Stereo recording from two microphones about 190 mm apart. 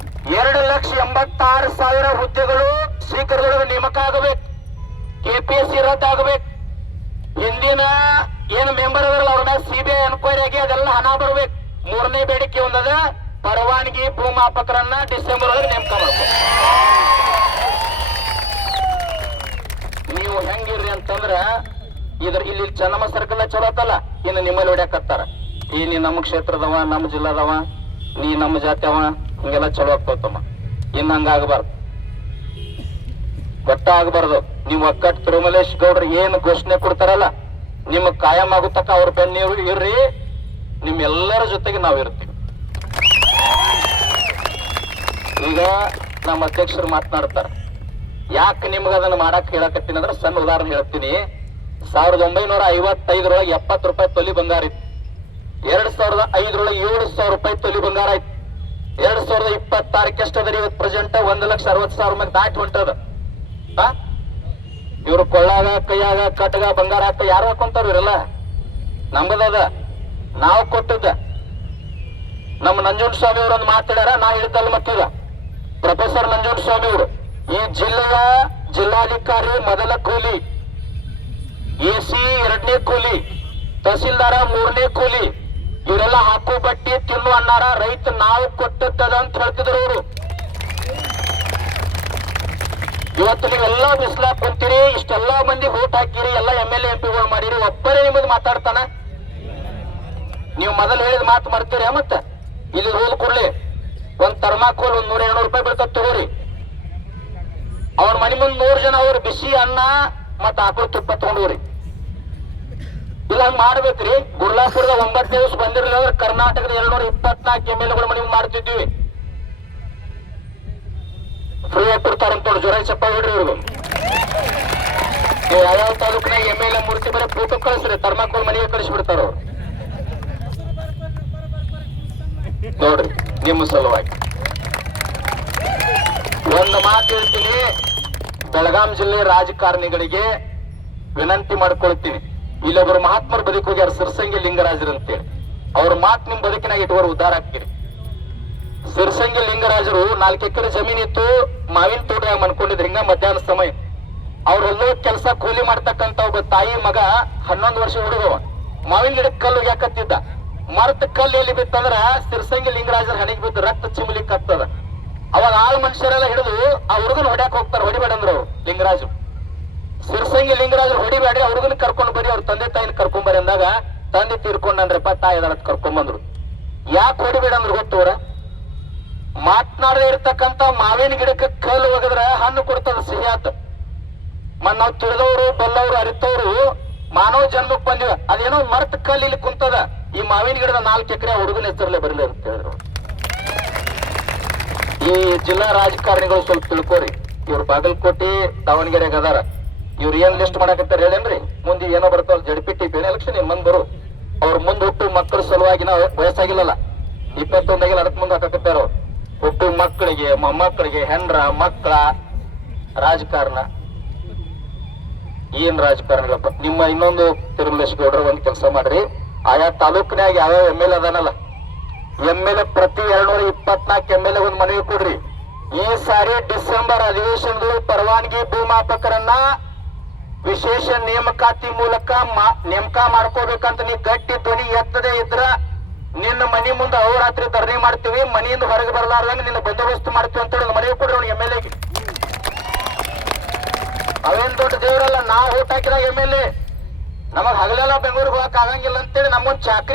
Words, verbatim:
ಎರಡು ಲಕ್ಷ ಎಂಬತ್ತಾರು ಸಾವಿರ ಹುದ್ದೆಗಳು ಸ್ವೀಕೃತದೊಳಗೆ ನೇಮಕ ಆಗಬೇಕು. ಕೆಪಿಎಸ್ಸಿ ರದ್ದಾಗಬೇಕು. ಹಿಂದಿನ ಏನು ಮೆಂಬರ್ ಅದರಲ್ಲ ಅವ್ರ ಮೇಲೆ ಸಿಬಿಐ ಎನ್ಕ್ವೈರಿ ಆಗಿ ಅದೆಲ್ಲ ಹಣ ಬರ್ಬೇಕು. ಮೂರನೇ ಬೇಡಿಕೆ ಒಂದದ ಪರವಾನಗಿ ಭೂಮಾಪಕರನ್ನ ಡಿಸೆಂಬರ್ ಒಳಗೆ ನೇಮಕ ಮಾಡಬೇಕು. ನೀವು ಹೆಂಗಿರ್ರಿ ಅಂತಂದ್ರ ಇದ್ರ ಇಲ್ಲಿ ಚೆನ್ನಮ್ಮ ಸರ್ಕಲ್ ಚಲೋ ಆತಲ್ಲ, ಇನ್ನು ನಿಮ್ಮಲ್ಲಿ ಹೊಡ್ಯಾಕತ್ತಾರ. ಈ ನೀ ನಮ್ಮ ಕ್ಷೇತ್ರದವ, ನಮ್ಮ ಜಿಲ್ಲಾದವ, ನೀ ನಮ್ಮ ಜಾತಿಯವ, ಹಿಂಗೆಲ್ಲ ಚಲೋ ಆಗ್ತವತ್ತಮ್ಮ. ಇನ್ನು ಹಂಗಾಗಬಾರ್ದು, ಒಟ್ಟ ಆಗಬಾರ್ದು. ನೀವು ಒಕ್ಕಟ್ಟು ತಿರುಮಲೇಶ್ ಗೌಡ್ರು ಏನು ಘೋಷಣೆ ಕೊಡ್ತಾರಲ್ಲ, ನಿಮಗ್ ಕಾಯಂ ಆಗುತ್ತಕ್ಕ ಅವ್ರ ಬೆನ್ನ ಇರ್ರಿ, ನಿಮ್ಮೆಲ್ಲರ ಜೊತೆಗೆ ನಾವು ಇರ್ತೀವಿ. ಈಗ ನಮ್ಮ ಅಧ್ಯಕ್ಷರು ಮಾತನಾಡ್ತಾರ. ಯಾಕೆ ನಿಮ್ಗೆ ಅದನ್ನ ಮಾಡಕ್ ಹೇಳಕತ್ತೀನಿ ಅಂದ್ರೆ ಸಣ್ಣ ಉದಾಹರಣೆ ಹೇಳ್ತೀನಿ. ಸಾವಿರದ ಒಂಬೈನೂರ ಐವತ್ತೈದರೊಳಗೆ ಎಪ್ಪತ್ತು ರೂಪಾಯಿ ತೊಲಿ ಬಂಗಾರ ಇತ್ತು. ಎರಡ್ ಸಾವಿರದ ಐದರೊಳಗೆ ಏಳು ಸಾವಿರ ರೂಪಾಯಿ ತೊಲಿ ಬಂಗಾರ ಆಯ್ತು. ಎರಡ್ ಸಾವಿರದ ಇಪ್ಪತ್ತಾರಕ್ಕೆ ಎಷ್ಟದ ಇವತ್ತು ಪ್ರೆಸೆಂಟ್ ಒಂದು ಲಕ್ಷ ಅರವತ್ತು ಸಾವಿರ ಮಂದಿ ದಾಟಿ ಹೊಂಟದ. ಇವ್ರು ಕೊಳ್ಳಾಗ ಕೈಯಾಗ ಕಟ್ಗ ಬಂಗಾರ ಹಾಕ ಯಾರು ಹಾಕೊಂತಾರ? ಇವರೆಲ್ಲ ನಮ್ಮದದ, ನಾವು ಕೊಟ್ಟದ. ನಮ್ಮ ನಂಜುಂಡ ಸ್ವಾಮಿ ಅವರು ಒಂದು ಮಾತಾಡ್ಯಾರ, ನಾ ಹೇಳ್ತಲ್ಲ ಮತ್ತೀಗ ಪ್ರೊಫೆಸರ್ ನಂಜುಂಡ ಸ್ವಾಮಿ ಅವರು, ಈ ಜಿಲ್ಲೆಯ ಜಿಲ್ಲಾಧಿಕಾರಿ ಮೊದಲ ಕೂಲಿ, ಎಸಿ ಎರಡನೇ ಕೂಲಿ, ತಹಸೀಲ್ದಾರ ಮೂರನೇ ಕೂಲಿ, ಇವರೆಲ್ಲ ಹಾಕು ಬಟ್ಟಿ ತಿನ್ನು ಅನ್ನಾರ. ರೈತ ನಾವು ಕೊಟ್ಟದ ಅಂತ ಹೇಳ್ತಿದ್ರು ಅವರು. ಇವತ್ತು ನೀವೆಲ್ಲ ಬಿಸ್ಲಾಕ್ ಕುಂತೀರಿ, ಇಷ್ಟೆಲ್ಲಾ ಮಂದಿ ವೋಟ್ ಹಾಕಿರಿ, ಎಲ್ಲ ಎಂ ಎಲ್ ಎಂ ಪಿಗಳು ಮಾಡಿರಿ, ಒಬ್ಬರೇ ನಿಮ್ಮದು ಮಾತಾಡ್ತಾನ? ನೀವು ಮೊದಲು ಹೇಳಿದ ಮಾತು ಮಾಡ್ತೀರಿ. ಮತ್ತ ಇಲ್ಲಿ ಹೋದ್ ಕೂಡಲೇ ಒಂದ್ ಥರ್ಮಾಕೋಲ್ ಒಂದ್ ನೂರ ಎರಡ್ನೂರು ರೂಪಾಯಿ ಬರ್ತದ ತಗೋರಿ. ಅವ್ರ ಮನೆ ಮುಂದ್ ನೂರು ಜನ ಅವ್ರು ಬಿಸಿ ಅನ್ನ ಮತ್ತ ಆಕಳು ತುಪ್ಪ ತಗೊಂಡವ್ರಿ. ಇಲ್ಲ ಹಂಗ ಮಾಡ್ಬೇಕ್ರಿ. ಗುರ್ಲಾಪುರದ ಒಂಬತ್ತು ದಿವಸ ಬಂದಿರಲಿಲ್ಲ ಅಂದ್ರೆ ಕರ್ನಾಟಕದ ಎರಡ್ನೂರ ಇಪ್ಪತ್ನಾಲ್ಕು ಎಂ ಎಲ್ ಎಗಳು ಮನೆ ಮಾಡ್ತಿದ್ವಿ. ಫ್ರೀ ಆಗಿ ಕೊಡ್ತಾರಂತ ಜ್ವರ ಚಪ್ಪ ಬಿಡ್ರಿ ಇವ್ರು. ನೀವು ಯಾವ ತಾಲೂಕಿನಾಗ ಎಂ ಎಲ್ ಎ ಮೂರ್ತಿ ಬರೀ ಫೋಟೋ ಕಳಿಸ್ರಿ, ಥರ್ಮಾಕೋಲ್ ಮನೆಗೆ ಕಳಿಸ್ಬಿಡ್ತಾರ ಅವ್ರು. ನೋಡ್ರಿ ನಿಮ್ಮ ಸಲುವಾಗಿ ಒಂದು ಮಾತು ಹೇಳ್ತೀನಿ. ಬೆಳಗಾಂ ಜಿಲ್ಲೆ ರಾಜಕಾರಣಿಗಳಿಗೆ ವಿನಂತಿ ಮಾಡ್ಕೊಳ್ತೀನಿ. ಇಲ್ಲೊಬ್ಬರು ಮಹಾತ್ಮರ ಬದುಕು ಹೋಗ್ಯಾರ, ಸಿರ್ಸಂಗಿ ಲಿಂಗರಾಜರು ಅಂತೇಳಿ. ಅವ್ರ ಮಾತು ನಿಮ್ ಬದುಕಿನಾಗ ಇಟ್ಟವರು ಉದ್ಧಾರ ಆಗ್ತೀರಿ. ಸಿರ್ಸಂಗಿ ಲಿಂಗರಾಜರು ನಾಲ್ಕು ಎಕರೆ ಜಮೀನಿತ್ತು, ಮಾವಿನ ತೋಟದಾಗ ಮನ್ಕೊಂಡಿದ್ರು. ಹಿಂಗ ಮಧ್ಯಾಹ್ನ ಸಮಯ ಅವ್ರೆಲ್ಲೋ ಕೆಲಸ ಕೂಲಿ ಮಾಡ್ತಕ್ಕಂತ ಒಬ್ಬ ತಾಯಿ ಮಗ ಹನ್ನೊಂದು ವರ್ಷ ಹುಡುಗವ ಮಾವಿನ ಗಿಡಕ್ಕೆ ಕಲ್ಲು ಯಾಕತ್ತಿದ್ದ. ಮರತ ಕಲ್ಲು ಎಲ್ಲಿ ಬಿತ್ತಂದ್ರ ಸಿರ್ಸಂಗಿ ಲಿಂಗರಾಜರ ಹಣಿಗೆ ಬಿದ್ದು ರಕ್ತ ಚಿಮಲಿಕ್ ಆಗ್ತದ. ಅವಾಗ ಆಳ್ ಮನುಷ್ಯರೆಲ್ಲ ಹಿಡಿದು ಆ ಹುಡುಗನ ಹೊಡ್ಯಾಕ್ ಹೋಗ್ತಾರ. ಹೊಡಿಬೇಡ ಅಂದ್ರು ಅವ್ರು ಲಿಂಗರಾಜು. ಸಿರ್ಸಂಗಿ ಲಿಂಗರಾಜರು ಹೊಡಿಬೇಡ್ರಿ, ಹುಡುಗನ ಕರ್ಕೊಂಡು ಬರೀ, ಅವ್ರ ತಂದೆ ತಾಯಿನ ಕರ್ಕೊಂಡ್ ಬರಿ ಅಂದಾಗ ತಂದೆ ತೀರ್ಕೊಂಡ್ರಪ್ಪ, ತಾಯಿ ಅದಕ್ಕೆ ಕರ್ಕೊಂಡ್ ಬಂದ್ರು. ಯಾಕೆ ಹೊಡಿಬೇಡ ಅಂದ್ರು ಗೊತ್ತವ್ರ? ಮಾತನಾಡದೆ ಇರ್ತಕ್ಕಂತ ಮಾವಿನ ಗಿಡಕ್ಕೆ ಕಲ್ಲು ಒಗದ್ರ ಹಣ್ಣು ಕೊಡ್ತದ, ಸಿಹಿ ಆತ. ಮತ್ ನಾವ್ ತಿಳಿದವರು ಬಲ್ಲವರು ಅರಿತವ್ರು ಮಾನವ ಜನ್ಮಕ್ ಬಂದಿವ, ಅದೇನೋ ಮರ್ತ ಕಲ್ಲು ಇಲ್ಲಿ ಕುಂತದ, ಈ ಮಾವಿನ ಗಿಡದ ನಾಲ್ಕು ಎಕರೆ ಹುಡುಗನ ಹೆಸರಲ್ಲೇ ಬರಲಿ ಅಂತ ಹೇಳಿದ್ರು. ಈ ಜಿಲ್ಲಾ ರಾಜಕಾರಣಿಗಳು ಸ್ವಲ್ಪ ತಿಳ್ಕೋರಿ. ಇವ್ರು ಬಾಗಲಕೋಟೆ ದಾವಣಗೆರೆಗೆ ಅದಾರ. ಇವ್ರು ಏನ್ ಲಿಸ್ಟ್ ಮಾಡಕತ್ತಾರ ಹೇಳೇನ್ರಿ? ಮುಂದೆ ಏನೋ ಬರ್ತಾವ ಜಡ್ಪಿಟಿ ಬೇರೆ ಎಲೆಕ್ಷನ್ ಇನ್ ಮಂದ್ ಬರು. ಅವ್ರ ಮುಂದೆ ಹುಟ್ಟು ಮಕ್ಕಳ ಸಲುವಾಗಿ ನಾವು ವಯಸ್ಸಾಗಿಲ್ಲಲ್ಲ, ಇಪ್ಪತ್ತೊಂದಾಗಿಲ್ಲ, ಅದಕ್ಕೆ ಮುಂದೆ ಹಾಕತ್ತಾರ. ಅವ್ರು ಹುಟ್ಟು ಮಕ್ಕಳಿಗೆ, ಮೊಮ್ಮಕ್ಕಳಿಗೆ, ಹೆಂಡ್ರ ಮಕ್ಕಳ ರಾಜಕಾರಣ. ಏನ್ ರಾಜಕಾರಣಗಳಪ್ಪ? ನಿಮ್ಮ ಇನ್ನೊಂದು ತಿರುಮಲೇಶ್ ಗೌಡ್ರ ಒಂದ್ ಕೆಲಸ ಮಾಡ್ರಿ, ಆಯಾ ತಾಲೂಕಿನಾಗ ಯಾವ್ಯಾವ M L ಅದಾನಲ್ಲ, M L A ಪ್ರತಿ ಎರಡ್ನೂರ ಇಪ್ಪತ್ನಾಲ್ಕು ಎಮ್ ಎಲ್ ಎ ಒಂದ್ ಮನವಿ ಕೊಡ್ರಿ. ಈ ಸಾರಿ ಡಿಸೆಂಬರ್ ಅಧಿವೇಶನದಲ್ಲಿ ಪರವಾನಗಿ ಭೂಮಾಪಕರನ್ನ ವಿಶೇಷ ನೇಮಕಾತಿ ಮೂಲಕ ನೇಮಕ ಮಾಡ್ಕೋಬೇಕಂತ ನೀ ಗಟ್ಟಿ ಧ್ವನಿ ಎತ್ತದೇ ಇದ್ರ ನಿನ್ನ ಮನಿ ಮುಂದೆ ಅಹೋರಾತ್ರಿ ಧರಣಿ ಮಾಡ್ತೀವಿ, ಮನೆಯಿಂದ ಹೊರಗೆ ಬರಲಾರ್ದಂಗ ನಿನ್ನ ಬಂದೋಬಸ್ತ್ ಮಾಡ್ತೀವಿ ಅಂತ ಹೇಳಿ ಮನವಿ ಕೊಡ್ರಿ ಅವ್ನು ಎಮ್ ಎಲ್ ಎಗೆ. ಅವೇನ್ ದೊಡ್ಡ ದೇವರಲ್ಲ, ನಾವು ಓಟ್ ಹಾಕಿದಾಗ ಎಮ್ ಎಲ್ ಎ. ನಮಗ್ ಹಗಲೆಲ್ಲ ಬೆಂಗಳೂರಿಗೆ ಹೋಗಕ್ ಆಗಂಗಿಲ್ಲ ಅಂತೇಳಿ ನಮ್ಗೊಂದ್ ಚಾಕ್ರಿ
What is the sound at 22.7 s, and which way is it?
Speech, 25° right (ahead or behind).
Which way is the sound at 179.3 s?
20° right (ahead or behind).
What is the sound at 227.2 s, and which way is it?
Radio, 20° right (ahead or behind).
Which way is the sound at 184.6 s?
25° right (ahead or behind).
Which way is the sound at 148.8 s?
25° right (ahead or behind).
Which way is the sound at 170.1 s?
25° right (ahead or behind).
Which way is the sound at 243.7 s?
5° right (ahead or behind).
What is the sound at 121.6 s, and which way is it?
Speech, 20° right (ahead or behind).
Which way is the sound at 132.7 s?
25° right (ahead or behind).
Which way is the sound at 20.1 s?
20° right (ahead or behind).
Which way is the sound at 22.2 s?
25° right (ahead or behind).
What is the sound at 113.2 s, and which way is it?
Speech, 25° right (ahead or behind).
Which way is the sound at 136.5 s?
20° right (ahead or behind).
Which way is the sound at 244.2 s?
20° right (ahead or behind).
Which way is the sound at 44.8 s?
5° right (ahead or behind).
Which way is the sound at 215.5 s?
25° right (ahead or behind).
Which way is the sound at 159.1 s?
25° right (ahead or behind).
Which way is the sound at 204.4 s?
25° right (ahead or behind).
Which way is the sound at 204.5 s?
25° right (ahead or behind).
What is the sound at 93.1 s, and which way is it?
Speech, 25° right (ahead or behind).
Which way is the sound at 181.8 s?
25° right (ahead or behind).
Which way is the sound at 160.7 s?
25° right (ahead or behind).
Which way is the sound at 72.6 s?
25° right (ahead or behind).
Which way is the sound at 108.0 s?
25° right (ahead or behind).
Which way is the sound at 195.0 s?
25° right (ahead or behind).